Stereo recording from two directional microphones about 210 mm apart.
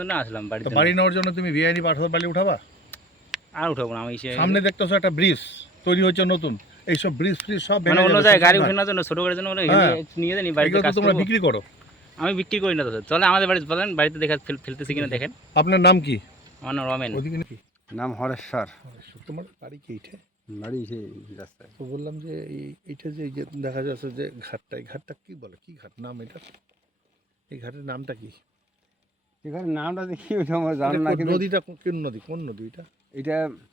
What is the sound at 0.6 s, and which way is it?
Speech, 55° left (ahead or behind).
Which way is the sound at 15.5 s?
55° left (ahead or behind).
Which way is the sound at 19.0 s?
45° right (ahead or behind).